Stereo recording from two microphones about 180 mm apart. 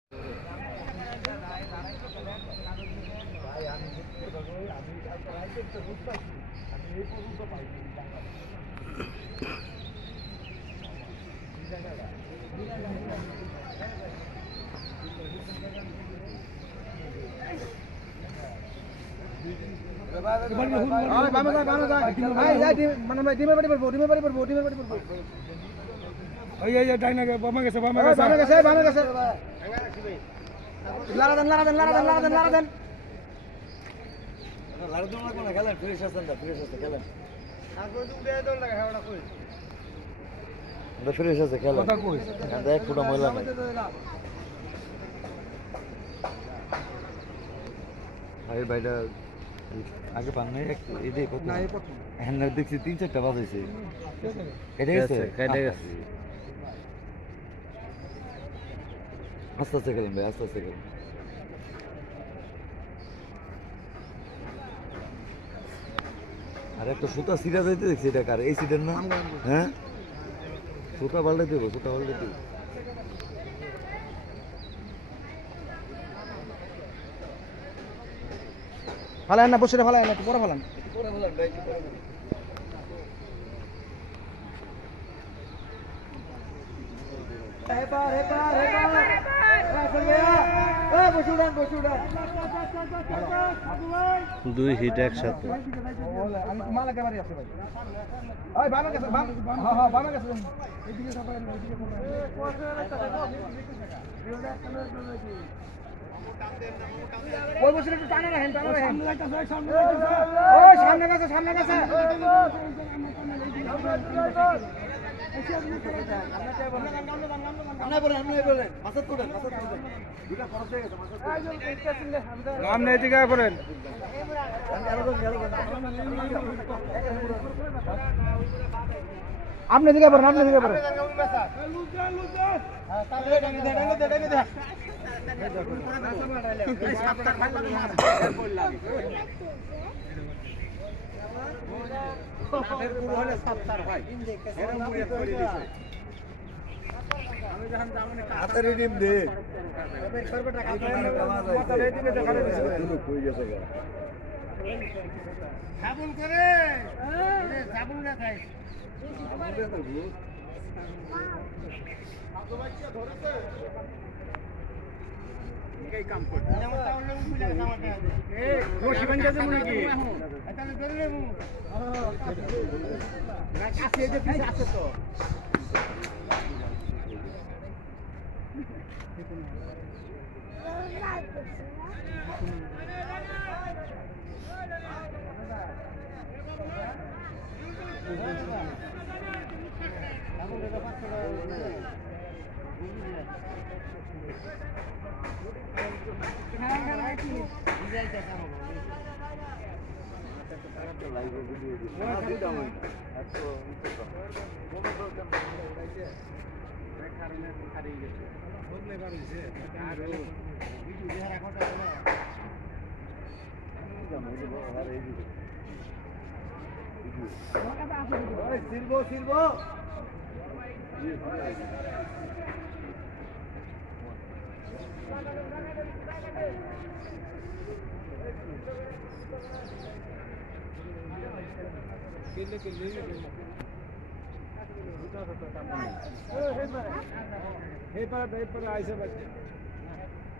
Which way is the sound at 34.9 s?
45° left (ahead or behind).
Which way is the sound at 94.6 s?
5° left (ahead or behind).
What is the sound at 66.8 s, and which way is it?
Speech, 70° left (ahead or behind).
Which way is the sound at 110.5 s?
55° left (ahead or behind).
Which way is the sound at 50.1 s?
65° left (ahead or behind).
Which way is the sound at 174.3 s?
60° left (ahead or behind).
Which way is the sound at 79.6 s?
30° left (ahead or behind).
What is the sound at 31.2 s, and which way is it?
A man's voice, 60° right (ahead or behind).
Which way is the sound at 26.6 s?
45° right (ahead or behind).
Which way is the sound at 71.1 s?
65° left (ahead or behind).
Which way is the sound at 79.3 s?
10° left (ahead or behind).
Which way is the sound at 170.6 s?
50° left (ahead or behind).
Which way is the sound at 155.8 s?
50° left (ahead or behind).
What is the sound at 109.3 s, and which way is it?
A man's voice, 45° left (ahead or behind).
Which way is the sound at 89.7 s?
45° left (ahead or behind).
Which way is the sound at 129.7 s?
30° right (ahead or behind).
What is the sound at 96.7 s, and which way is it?
A man's voice, 45° left (ahead or behind).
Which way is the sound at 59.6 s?
65° left (ahead or behind).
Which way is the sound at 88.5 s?
60° left (ahead or behind).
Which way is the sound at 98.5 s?
40° left (ahead or behind).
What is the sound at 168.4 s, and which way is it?
A man's voice, 90° right.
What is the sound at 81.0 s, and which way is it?
Speech, 65° left (ahead or behind).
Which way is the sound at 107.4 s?
65° left (ahead or behind).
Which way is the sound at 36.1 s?
55° left (ahead or behind).